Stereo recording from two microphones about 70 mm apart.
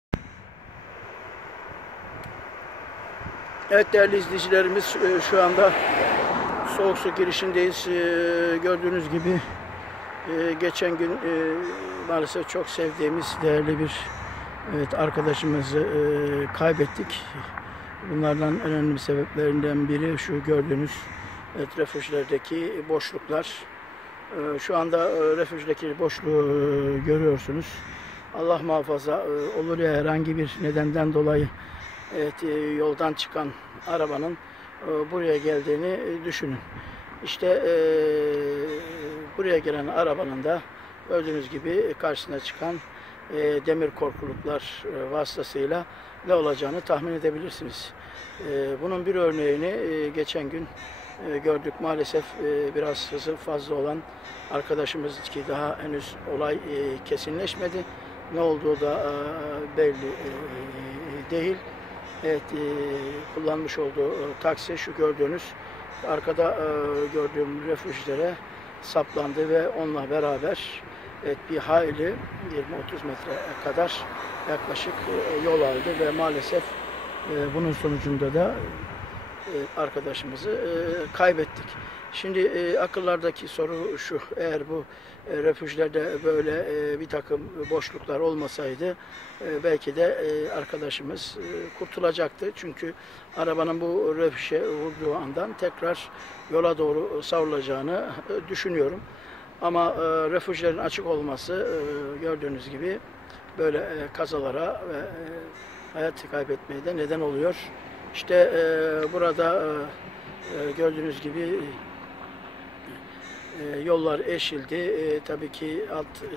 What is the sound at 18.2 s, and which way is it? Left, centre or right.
Speech, centre.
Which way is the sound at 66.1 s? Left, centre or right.
Centre.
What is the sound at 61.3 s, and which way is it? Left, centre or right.
Speech, centre.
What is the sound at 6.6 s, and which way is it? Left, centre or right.
Speech, centre.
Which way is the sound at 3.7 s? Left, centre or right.
Centre.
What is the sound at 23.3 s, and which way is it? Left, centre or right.
Speech, centre.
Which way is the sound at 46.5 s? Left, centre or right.
Centre.